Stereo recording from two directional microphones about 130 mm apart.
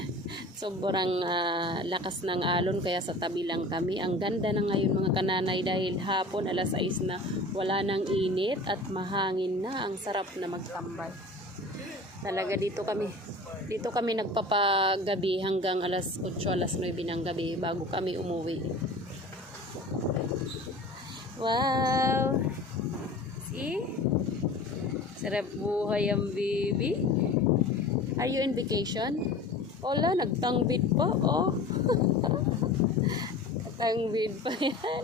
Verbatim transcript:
Sobrang uh, lakas ng alon kaya sa tabi lang kami. Ang ganda na ngayon mga kananay dahil hapon alas sais na, wala nang init at mahangin na. Ang sarap na magtambay. Talaga dito kami. Dito kami nagpapagabi hanggang alas otso, alas nuwebe ng gabi bago kami umuwi. Wow! See? Sarap buhay ang baby. Are you in vacation? Wala, nagtangbid pa. Oh. Tangbid pa yan.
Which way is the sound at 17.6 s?
45° right (ahead or behind).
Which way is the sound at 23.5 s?
10° right (ahead or behind).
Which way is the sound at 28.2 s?
25° right (ahead or behind).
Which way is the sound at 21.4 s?
35° right (ahead or behind).